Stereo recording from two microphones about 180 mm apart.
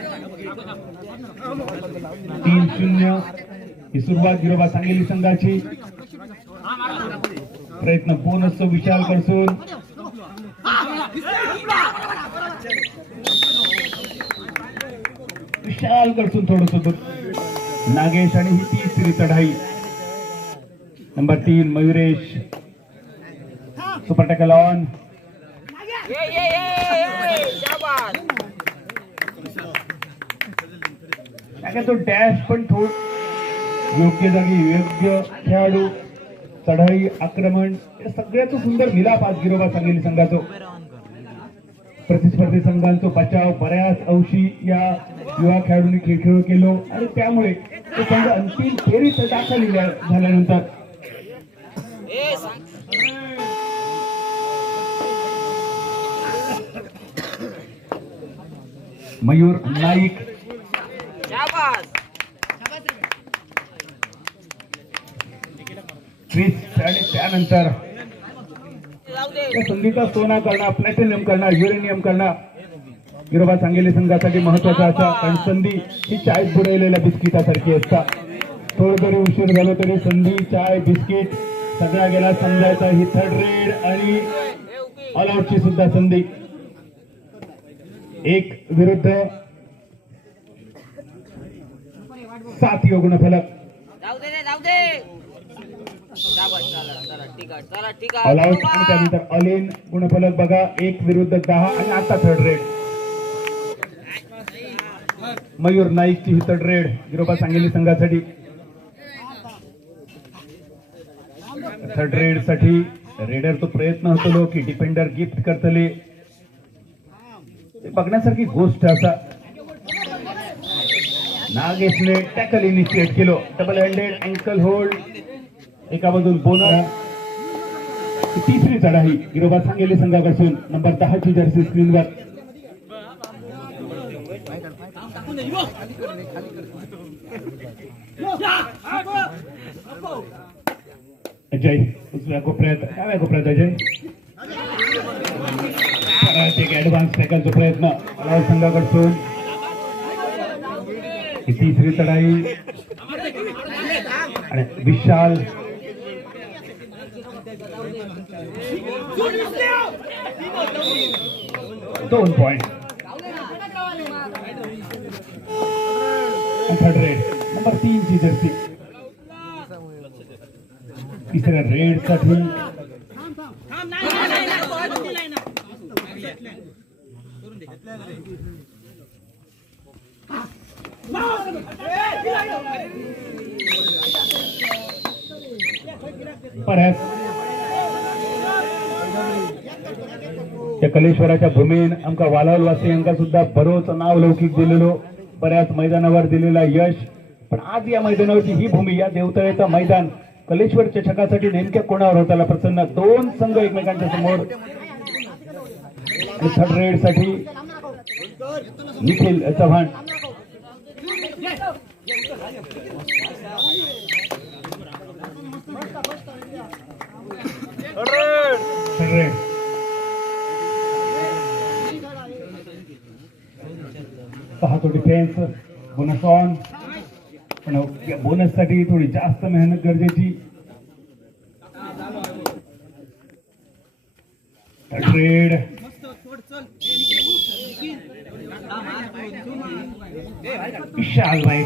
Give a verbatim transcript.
तीन शून्य ही सुरुवात गिरोबा सांगली संघाची. प्रयत्न पूर्ण विशाल करसून विशाल करसून थोडस नागेश आणि ही तिसरी चढाई नंबर तीन मयुरेश सुपर टॅकल ऑन. तो डॅश पण थोड योग्य जागी योग्य खेळाडू चढाई आक्रमण सगळ्याचं सुंदर मिलाप आज गिरोबा सांगली संघाचं. प्रतिस्पर्धी संघांचा बचाव बऱ्याच अंशी या युवा खेळाडूंनी खेळ खेळ केलो आणि त्यामुळे तो संघ अंतिम फेरीत दाखल झाल्यानंतर मयूर नाईक आणि त्यानंतर संधीचा सोना करणं प्लॅटिनम करणं युरेनियम करणं गिरोबा सांगली संघासाठी महत्वाचा असा. कारण संधी ही चाय बुडवलेल्या बिस्किटासारखी असतात. थोडं जरी उशीर झालो तरी संधी चाय बिस्किट सगळा गेला समजायचा. ही थर्ड रेड आणि ऑल आउटची सुद्धा संधी. एक विरुद्ध सात योगुण फलक. ऑल आउट आणि त्यानंतर ऑल इन गुणफलक बघा. एक विरुद्ध दहा आणि आता थर्ड रेड. मयूर नाईकची ही थर्ड रेड गिरोबा सांगली संघासाठी. थर्ड रेड साठी रेडर तो प्रयत्न होतो की डिफेंडर गिफ्ट करतले बघण्यासारखी गोष्ट असा. नागेशने टॅकल इनिशिएट केलो. डबल हँडेड अँकल होल्ड एका बाजून बोनस. तिसरी चढाई गिरोबा सांगली संघापासून नंबर दहा ची जर्सी स्क्रीनवर. अजय उजव्या कोपऱ्यात डाव्या कोपऱ्यात अजय एक ऍडव्हान्स टॅकलचा प्रयत्न ऑल संघाकडून. तिसरी चढाई आणि विशाल दोन पॉइंट. थर्ड रेड नंबर तीन ची जर्सी. तिसऱ्या रेड साठी त्या कलेश्वराच्या भूमीन आमका वालावलवासियांका सुद्धा बरोच नाव लौकिक दिलेलो बऱ्याच मैदानावर दिलेला यश. पण आज या मैदानावरची ही भूमी या देवतळेचा मैदान कलेश्वर चषकासाठी नेमक्या कोणावर होताला प्रसन्न. दोन संघ एकमेकांच्या समोर. थर्ड रेड साठी निखिल चव्हाण. पाहतो डिफेन्स बोनस ऑन. पण बोनस साठी थोडी जास्त मेहनत गरजेची. ट्रेड विशाल भाई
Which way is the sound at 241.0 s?
35° left (ahead or behind).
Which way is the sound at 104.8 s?
35° left (ahead or behind).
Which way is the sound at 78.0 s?
55° left (ahead or behind).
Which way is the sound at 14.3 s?
70° left (ahead or behind).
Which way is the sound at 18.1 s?
50° right (ahead or behind).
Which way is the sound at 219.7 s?
50° right (ahead or behind).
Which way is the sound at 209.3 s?
5° right (ahead or behind).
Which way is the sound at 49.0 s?
50° left (ahead or behind).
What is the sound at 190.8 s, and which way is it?
A man's voice, 5° left (ahead or behind).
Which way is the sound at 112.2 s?
5° left (ahead or behind).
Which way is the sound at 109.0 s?
70° left (ahead or behind).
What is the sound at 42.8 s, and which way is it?
A man's voice, 60° left (ahead or behind).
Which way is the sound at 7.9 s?
55° left (ahead or behind).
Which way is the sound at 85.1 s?
45° left (ahead or behind).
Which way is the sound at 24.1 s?
5° right (ahead or behind).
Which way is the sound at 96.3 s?
50° left (ahead or behind).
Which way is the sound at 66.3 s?
10° right (ahead or behind).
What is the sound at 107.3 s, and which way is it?
A man's voice, 70° left (ahead or behind).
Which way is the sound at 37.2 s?
55° left (ahead or behind).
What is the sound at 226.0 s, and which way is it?
Speech, 40° left (ahead or behind).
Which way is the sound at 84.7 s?
70° left (ahead or behind).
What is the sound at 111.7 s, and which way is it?
A man's voice, 40° right (ahead or behind).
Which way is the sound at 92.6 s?
60° left (ahead or behind).